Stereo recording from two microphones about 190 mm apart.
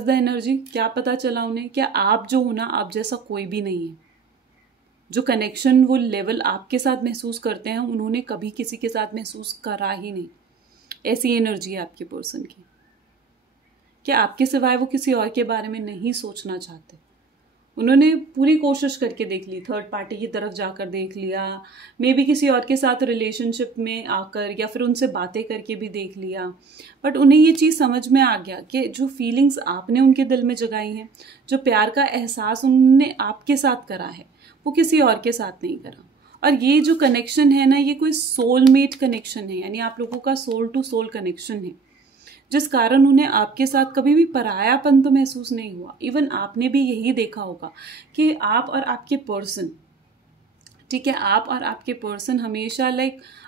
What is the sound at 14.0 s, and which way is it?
Speech, 55° right (ahead or behind).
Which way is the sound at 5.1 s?
60° right (ahead or behind).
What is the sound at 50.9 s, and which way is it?
A woman's voice, 60° right (ahead or behind).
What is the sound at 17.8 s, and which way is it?
Speech, 60° right (ahead or behind).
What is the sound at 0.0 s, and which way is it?
Speech, 60° right (ahead or behind).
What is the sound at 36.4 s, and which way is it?
A woman's voice, 60° right (ahead or behind).